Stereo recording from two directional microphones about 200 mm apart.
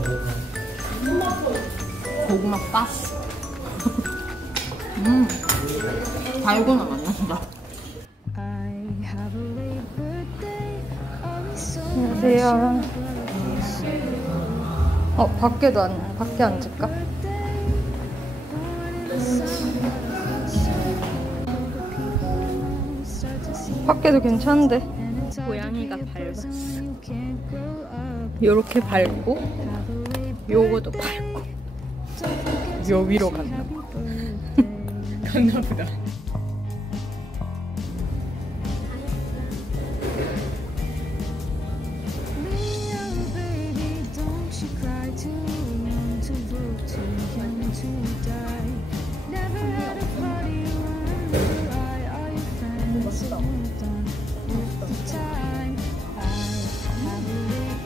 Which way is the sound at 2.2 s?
Centre (ahead or behind).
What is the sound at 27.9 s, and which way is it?
Speech, 5° right (ahead or behind).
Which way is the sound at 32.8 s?
Centre (ahead or behind).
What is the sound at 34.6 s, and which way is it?
Music, 5° right (ahead or behind).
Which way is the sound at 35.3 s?
40° right (ahead or behind).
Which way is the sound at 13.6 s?
Centre (ahead or behind).